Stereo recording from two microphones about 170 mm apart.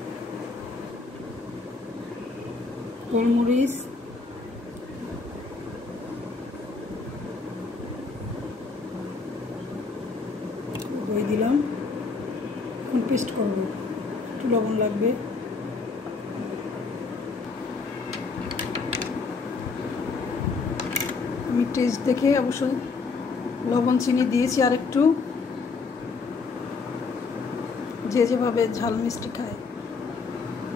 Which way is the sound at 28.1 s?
20° left (ahead or behind).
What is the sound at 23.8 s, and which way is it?
A woman's voice, 20° left (ahead or behind).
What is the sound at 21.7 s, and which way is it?
Speech, 15° left (ahead or behind).